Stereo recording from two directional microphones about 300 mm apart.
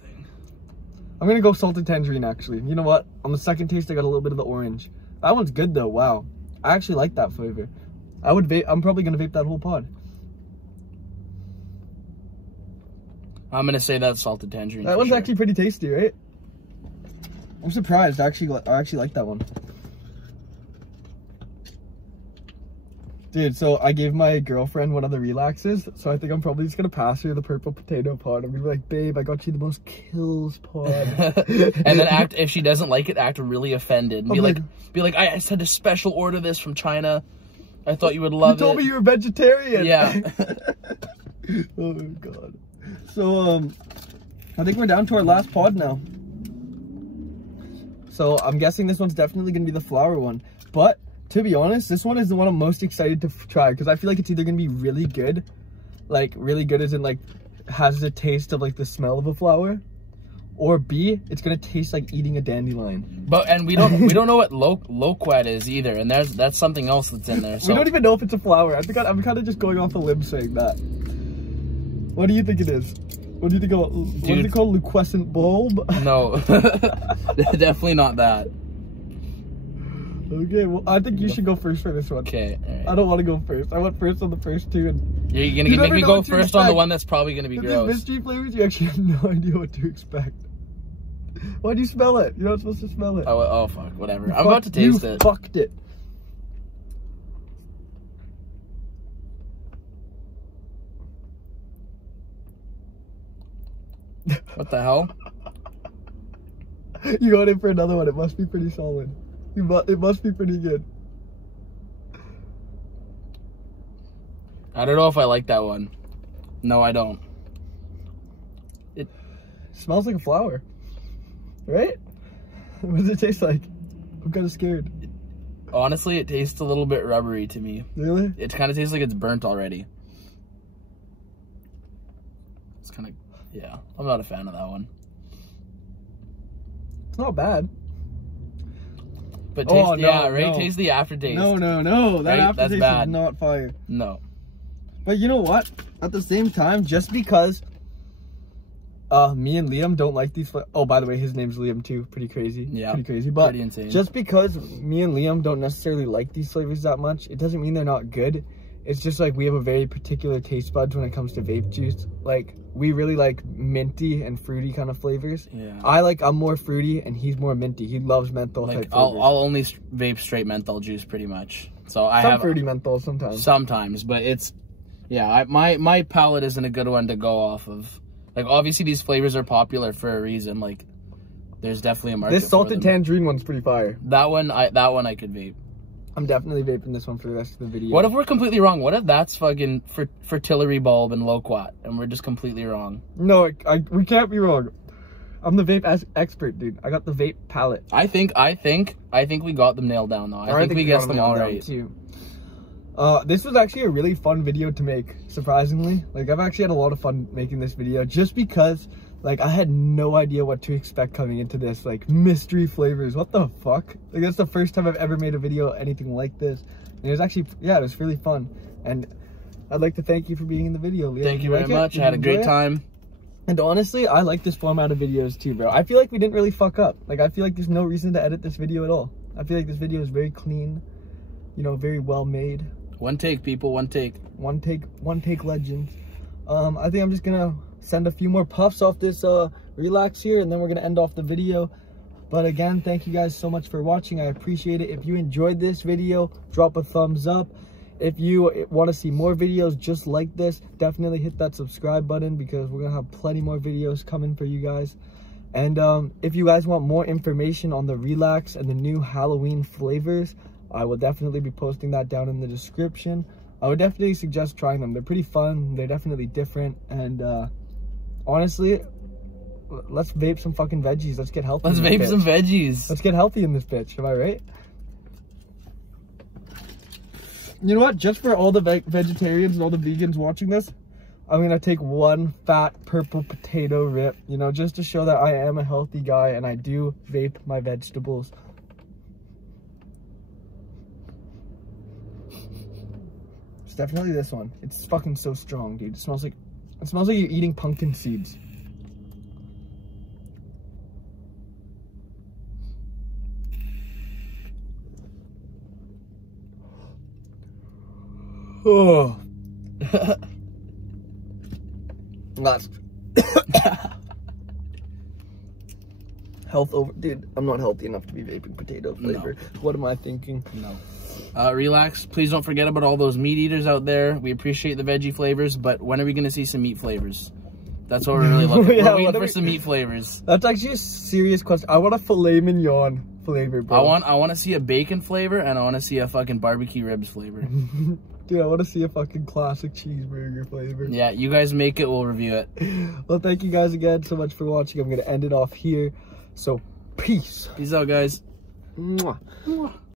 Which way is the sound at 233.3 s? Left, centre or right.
Centre.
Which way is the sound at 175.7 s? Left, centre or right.
Centre.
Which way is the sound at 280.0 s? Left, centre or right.
Centre.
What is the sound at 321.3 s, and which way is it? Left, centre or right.
Speech, centre.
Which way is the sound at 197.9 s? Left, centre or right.
Centre.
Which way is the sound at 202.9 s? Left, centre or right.
Centre.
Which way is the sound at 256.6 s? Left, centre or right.
Centre.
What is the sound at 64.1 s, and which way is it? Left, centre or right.
Speech, centre.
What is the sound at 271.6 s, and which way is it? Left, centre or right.
A man's voice, centre.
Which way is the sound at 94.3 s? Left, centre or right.
Centre.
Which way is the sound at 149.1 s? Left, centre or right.
Centre.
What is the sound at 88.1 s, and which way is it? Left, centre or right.
Speech, centre.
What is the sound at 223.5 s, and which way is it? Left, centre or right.
Speech, centre.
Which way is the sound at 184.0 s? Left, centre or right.
Centre.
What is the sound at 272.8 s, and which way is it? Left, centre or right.
Speech, centre.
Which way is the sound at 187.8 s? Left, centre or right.
Centre.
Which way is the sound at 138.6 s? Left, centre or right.
Centre.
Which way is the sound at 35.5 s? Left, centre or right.
Centre.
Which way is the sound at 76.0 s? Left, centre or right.
Centre.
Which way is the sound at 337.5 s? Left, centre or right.
Centre.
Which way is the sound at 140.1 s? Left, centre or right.
Centre.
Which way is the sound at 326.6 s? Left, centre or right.
Centre.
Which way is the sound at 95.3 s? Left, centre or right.
Centre.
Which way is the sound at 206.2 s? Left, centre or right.
Centre.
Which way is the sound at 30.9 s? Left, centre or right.
Centre.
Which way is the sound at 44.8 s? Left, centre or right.
Centre.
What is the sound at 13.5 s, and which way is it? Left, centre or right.
Speech, centre.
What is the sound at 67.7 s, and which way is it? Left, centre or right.
Speech, centre.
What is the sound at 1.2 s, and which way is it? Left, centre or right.
A man's voice, centre.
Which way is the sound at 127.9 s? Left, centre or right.
Centre.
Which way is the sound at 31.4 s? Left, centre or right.
Centre.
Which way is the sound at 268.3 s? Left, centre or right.
Centre.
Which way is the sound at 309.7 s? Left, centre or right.
Centre.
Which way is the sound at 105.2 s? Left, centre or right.
Centre.